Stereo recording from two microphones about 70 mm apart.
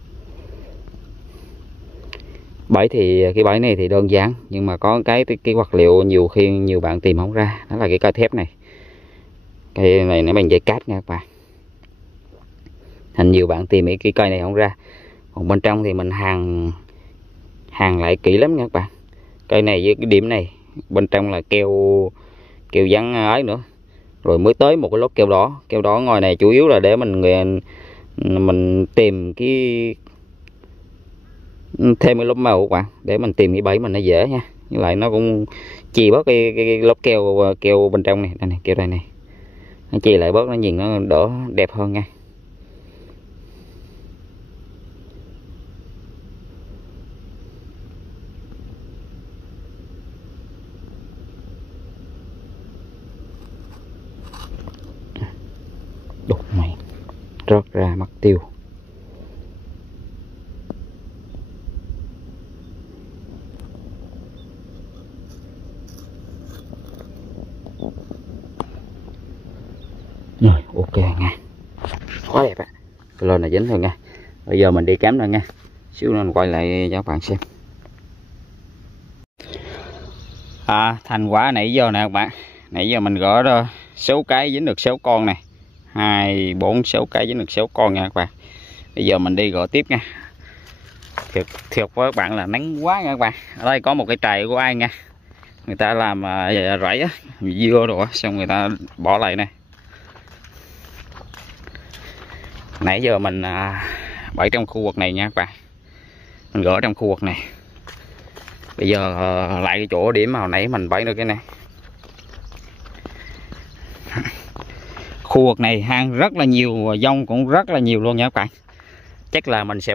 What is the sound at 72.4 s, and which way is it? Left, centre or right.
Speech, right.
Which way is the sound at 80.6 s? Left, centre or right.
Right.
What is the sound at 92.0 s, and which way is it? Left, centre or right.
Speech, right.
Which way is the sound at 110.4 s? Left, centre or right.
Right.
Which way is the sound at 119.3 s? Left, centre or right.
Right.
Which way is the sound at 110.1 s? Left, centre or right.
Right.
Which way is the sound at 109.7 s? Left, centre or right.
Right.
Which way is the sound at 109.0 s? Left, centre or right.
Centre.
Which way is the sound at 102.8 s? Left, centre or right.
Right.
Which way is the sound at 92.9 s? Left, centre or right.
Right.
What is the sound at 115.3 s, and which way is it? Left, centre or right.
Speech, right.